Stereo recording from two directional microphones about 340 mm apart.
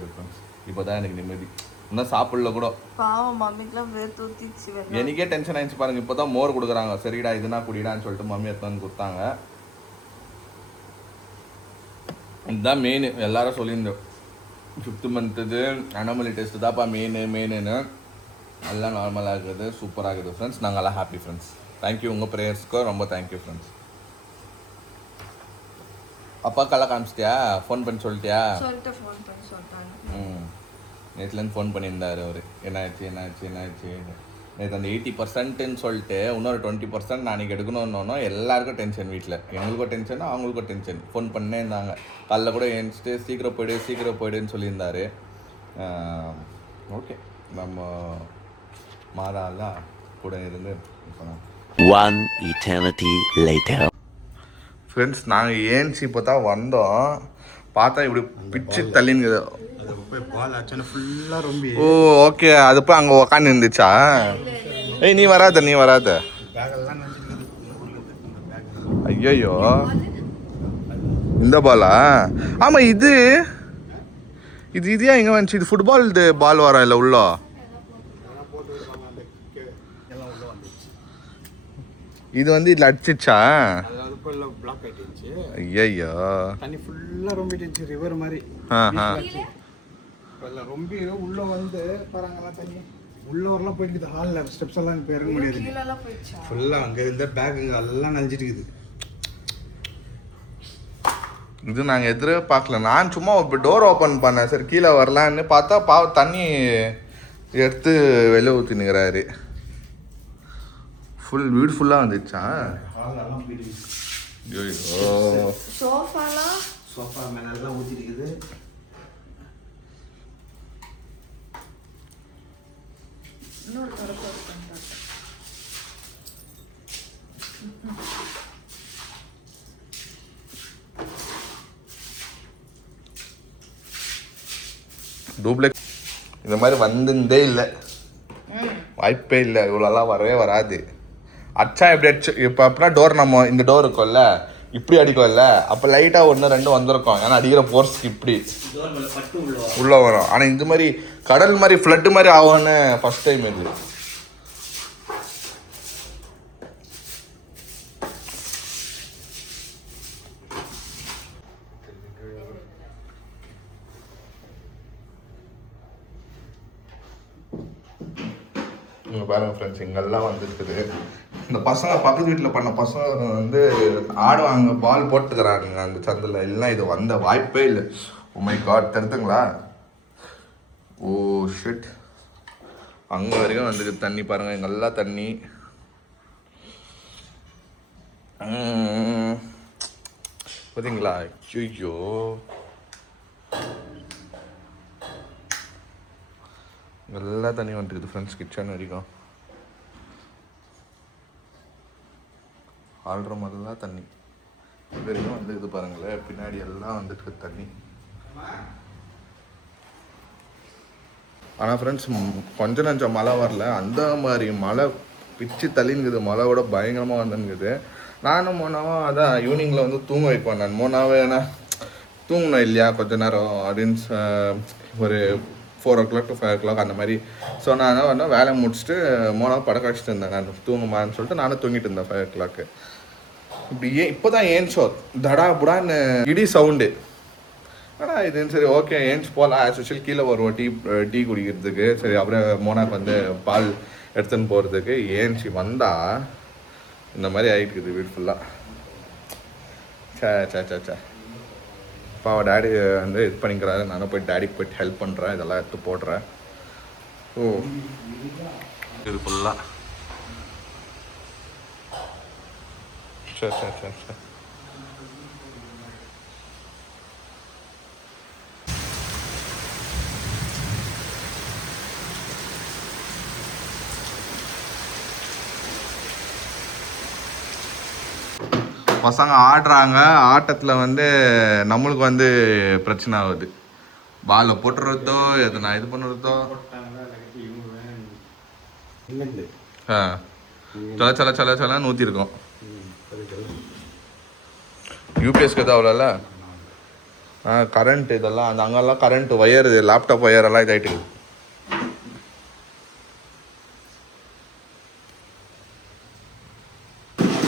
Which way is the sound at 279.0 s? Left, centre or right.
Centre.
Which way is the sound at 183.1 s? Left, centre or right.
Centre.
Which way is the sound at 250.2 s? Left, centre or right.
Centre.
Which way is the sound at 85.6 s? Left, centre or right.
Centre.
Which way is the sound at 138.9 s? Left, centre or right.
Centre.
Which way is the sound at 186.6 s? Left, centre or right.
Centre.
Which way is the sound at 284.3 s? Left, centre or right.
Centre.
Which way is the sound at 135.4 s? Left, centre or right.
Centre.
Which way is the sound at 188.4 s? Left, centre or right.
Centre.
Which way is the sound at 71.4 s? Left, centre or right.
Centre.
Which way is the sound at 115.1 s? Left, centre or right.
Centre.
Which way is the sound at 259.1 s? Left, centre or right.
Centre.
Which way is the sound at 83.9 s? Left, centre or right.
Right.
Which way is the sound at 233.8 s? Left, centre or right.
Centre.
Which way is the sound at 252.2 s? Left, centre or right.
Centre.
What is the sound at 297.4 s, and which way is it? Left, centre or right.
A man's voice, centre.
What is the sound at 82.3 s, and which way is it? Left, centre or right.
A man's voice, centre.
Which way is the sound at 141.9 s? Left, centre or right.
Centre.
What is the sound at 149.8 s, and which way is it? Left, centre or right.
A man's voice, centre.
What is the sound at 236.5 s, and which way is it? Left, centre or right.
A man's voice, centre.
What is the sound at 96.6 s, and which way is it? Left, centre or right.
A man's voice, left.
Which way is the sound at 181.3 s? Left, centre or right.
Centre.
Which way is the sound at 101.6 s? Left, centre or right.
Centre.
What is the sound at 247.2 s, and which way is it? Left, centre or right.
A man's voice, centre.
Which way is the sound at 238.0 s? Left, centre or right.
Centre.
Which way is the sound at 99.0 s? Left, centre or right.
Centre.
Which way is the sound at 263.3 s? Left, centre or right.
Centre.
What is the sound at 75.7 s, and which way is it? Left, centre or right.
Speech, centre.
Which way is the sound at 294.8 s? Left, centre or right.
Centre.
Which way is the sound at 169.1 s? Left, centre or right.
Centre.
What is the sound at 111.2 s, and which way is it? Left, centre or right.
A man's voice, centre.